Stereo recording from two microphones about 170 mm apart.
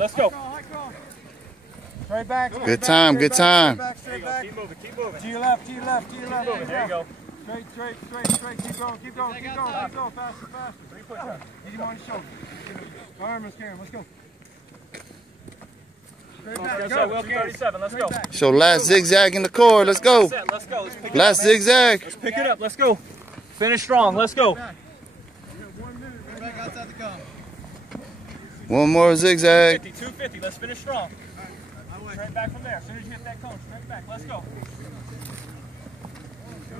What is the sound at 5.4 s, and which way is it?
Speech, 55° left (ahead or behind).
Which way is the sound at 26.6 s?
45° right (ahead or behind).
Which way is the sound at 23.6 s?
20° right (ahead or behind).